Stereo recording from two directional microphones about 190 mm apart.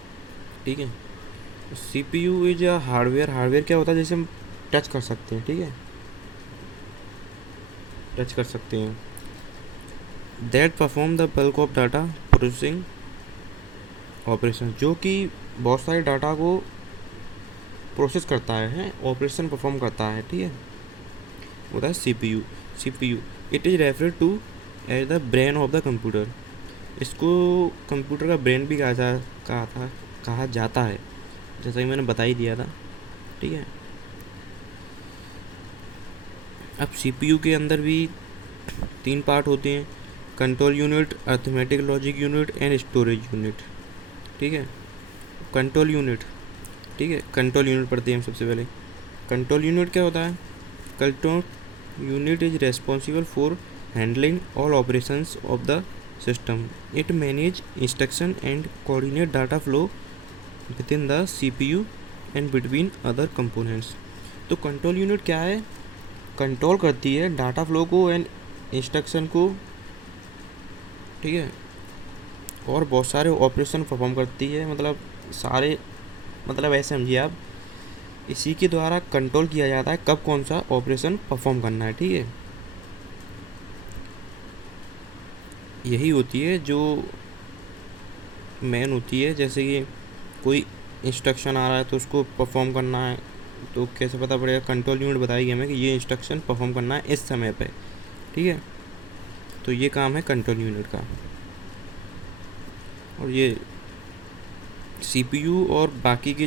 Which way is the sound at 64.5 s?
50° right (ahead or behind).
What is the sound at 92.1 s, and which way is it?
Speech, 25° right (ahead or behind).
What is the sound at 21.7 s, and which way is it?
Speech, 45° right (ahead or behind).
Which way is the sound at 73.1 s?
50° right (ahead or behind).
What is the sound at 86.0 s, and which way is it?
Speech, 45° right (ahead or behind).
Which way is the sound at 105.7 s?
50° right (ahead or behind).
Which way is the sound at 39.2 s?
50° right (ahead or behind).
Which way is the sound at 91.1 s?
50° right (ahead or behind).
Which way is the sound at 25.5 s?
55° right (ahead or behind).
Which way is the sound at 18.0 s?
40° right (ahead or behind).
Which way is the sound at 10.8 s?
55° right (ahead or behind).